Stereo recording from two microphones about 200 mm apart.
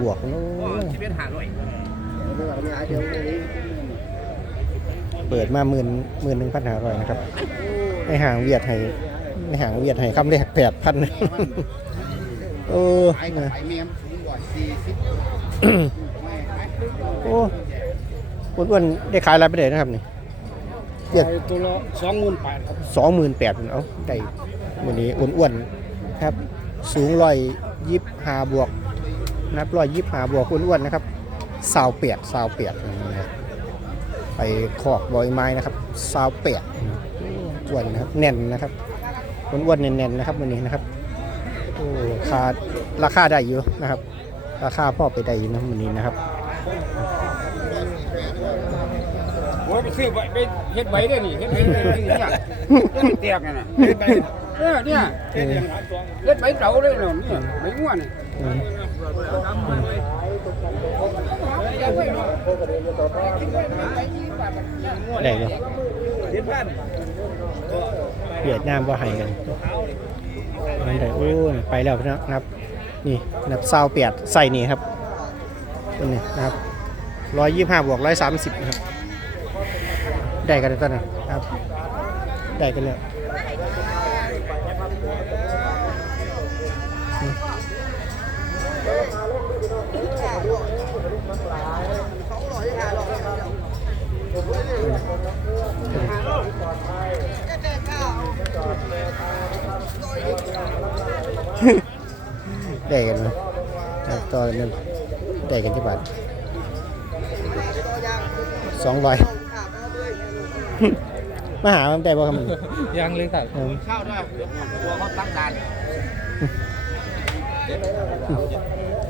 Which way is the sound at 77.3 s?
Centre (ahead or behind).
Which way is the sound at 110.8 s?
10° left (ahead or behind).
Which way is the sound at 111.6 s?
25° left (ahead or behind).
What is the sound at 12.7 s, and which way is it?
A man's voice, 20° left (ahead or behind).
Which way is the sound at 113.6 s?
5° left (ahead or behind).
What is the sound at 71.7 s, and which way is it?
Speech, centre (ahead or behind).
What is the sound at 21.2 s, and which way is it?
Speech, 50° left (ahead or behind).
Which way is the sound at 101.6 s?
10° left (ahead or behind).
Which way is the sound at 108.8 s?
25° left (ahead or behind).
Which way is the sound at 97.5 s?
Centre (ahead or behind).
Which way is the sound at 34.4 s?
15° left (ahead or behind).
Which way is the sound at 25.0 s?
35° left (ahead or behind).